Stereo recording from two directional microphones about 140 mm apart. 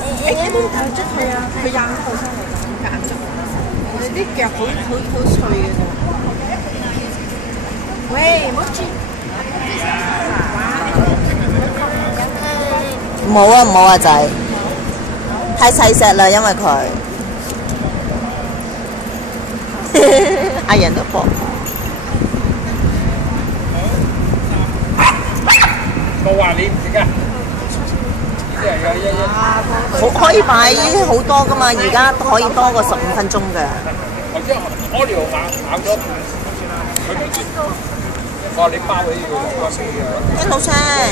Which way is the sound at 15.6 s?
25° left (ahead or behind).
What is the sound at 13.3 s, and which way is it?
A woman's voice, 35° left (ahead or behind).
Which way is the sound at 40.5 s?
15° right (ahead or behind).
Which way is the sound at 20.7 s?
5° right (ahead or behind).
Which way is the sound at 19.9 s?
Centre (ahead or behind).